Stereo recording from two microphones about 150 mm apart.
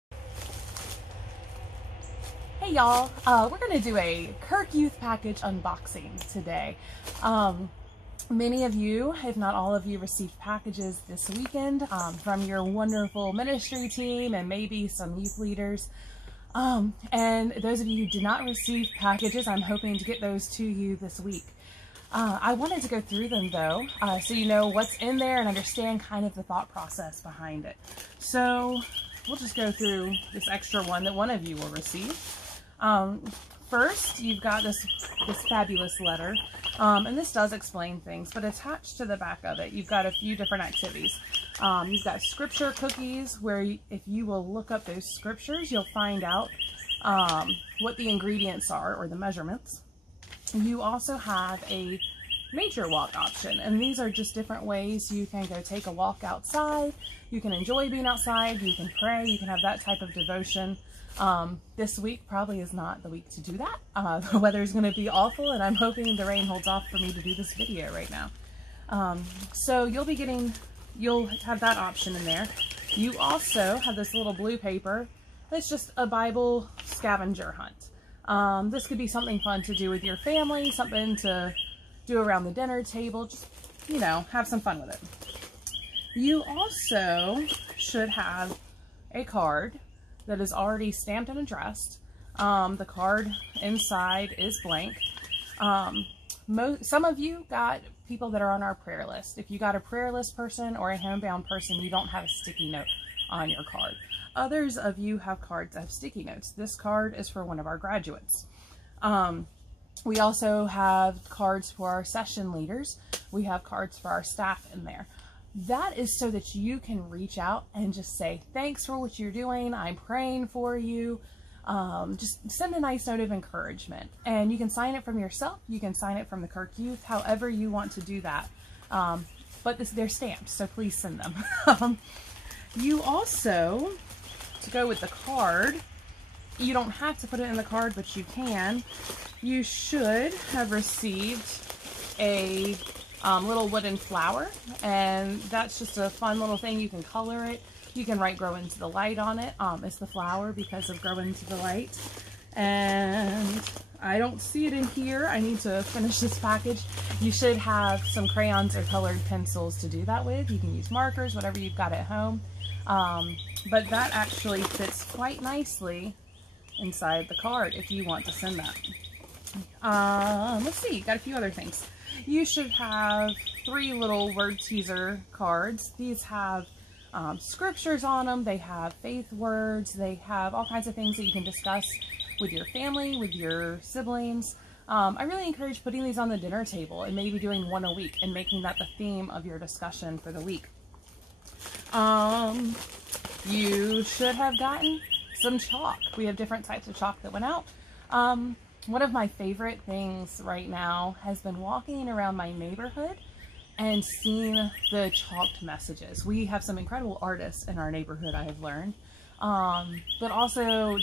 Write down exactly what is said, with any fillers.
Hey y'all, uh, we're going to do a Kirk Youth Package unboxing today. Um, many of you, if not all of you, received packages this weekend um, from your wonderful ministry team and maybe some youth leaders. Um, and those of you who did not receive packages, I'm hoping to get those to you this week. Uh, I wanted to go through them though, uh, so you know what's in there and understand kind of the thought process behind it. So we'll just go through this extra one that one of you will receive. Um, first, you've got this, this fabulous letter, um, and this does explain things, but attached to the back of it, you've got a few different activities. Um, you've got scripture cookies, where you, if you will look up those scriptures, you'll find out um, what the ingredients are, or the measurements. You also have a nature walk option, and these are just different ways you can go take a walk outside. You can enjoy being outside, you can pray, you can have that type of devotion. Um, this week probably is not the week to do that. Uh, the weather is going to be awful, and I'm hoping the rain holds off for me to do this video right now. Um, so you'll be getting, you'll have that option in there. You also have this little blue paper. It's just a Bible scavenger hunt. Um, this could be something fun to do with your family, something to do around the dinner table, just, you know, have some fun with it. You also should have a card that is already stamped and addressed. Um, the card inside is blank. Um, most, some of you got people that are on our prayer list. If you got a prayer list person or a homebound person, you don't have a sticky note on your card. Others of you have cards that have sticky notes. This card is for one of our graduates. Um, we also have cards for our session leaders. We have cards for our staff in there. That is so that you can reach out and just say, thanks for what you're doing. I'm praying for you. Um, just send a nice note of encouragement. And you can sign it from yourself. You can sign it from the Kirk Youth, however you want to do that. Um, but this, they're stamped, so please send them. um, you also, to go with the card, you don't have to put it in the card, but you can. You should have received a Um, little wooden flower, and that's just a fun little thing. You can color it. You can write "Grow into the Light" on it. Um, it's the flower because of Grow into the Light. And I don't see it in here. I need to finish this package. You should have some crayons or colored pencils to do that with. You can use markers, whatever you've got at home. Um, but that actually fits quite nicely inside the card if you want to send that. Um, let's see, got a few other things. You should have three little word teaser cards. These have um, scriptures on them. They have faith words. They have all kinds of things that you can discuss with your family, with your siblings. Um, I really encourage putting these on the dinner table and maybe doing one a week and making that the theme of your discussion for the week. Um, you should have gotten some chalk. We have different types of chalk that went out. Um, One of my favorite things right now has been walking around my neighborhood and seeing the chalked messages. We have some incredible artists in our neighborhood, I have learned, um, but also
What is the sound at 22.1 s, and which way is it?
A woman's voice, 5° right (ahead or behind).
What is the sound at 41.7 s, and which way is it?
Speech, 15° right (ahead or behind).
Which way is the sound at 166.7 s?
35° right (ahead or behind).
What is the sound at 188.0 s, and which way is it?
Speech, 15° right (ahead or behind).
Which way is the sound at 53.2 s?
10° right (ahead or behind).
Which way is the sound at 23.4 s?
5° right (ahead or behind).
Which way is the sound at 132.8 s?
5° right (ahead or behind).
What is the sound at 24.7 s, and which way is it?
Speech, 10° right (ahead or behind).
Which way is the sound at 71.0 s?
10° right (ahead or behind).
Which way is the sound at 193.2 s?
10° right (ahead or behind).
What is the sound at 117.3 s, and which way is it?
A woman's voice, 10° right (ahead or behind).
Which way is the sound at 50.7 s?
5° right (ahead or behind).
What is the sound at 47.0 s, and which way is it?
Speech, 10° right (ahead or behind).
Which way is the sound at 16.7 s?
5° right (ahead or behind).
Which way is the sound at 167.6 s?
25° right (ahead or behind).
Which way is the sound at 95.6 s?
15° right (ahead or behind).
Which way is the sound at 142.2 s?
5° right (ahead or behind).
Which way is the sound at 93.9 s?
10° right (ahead or behind).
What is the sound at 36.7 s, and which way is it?
Speech, 15° right (ahead or behind).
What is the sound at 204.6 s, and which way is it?
Speech, 10° right (ahead or behind).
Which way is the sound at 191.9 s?
10° right (ahead or behind).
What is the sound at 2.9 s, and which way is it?
A woman's voice, 5° right (ahead or behind).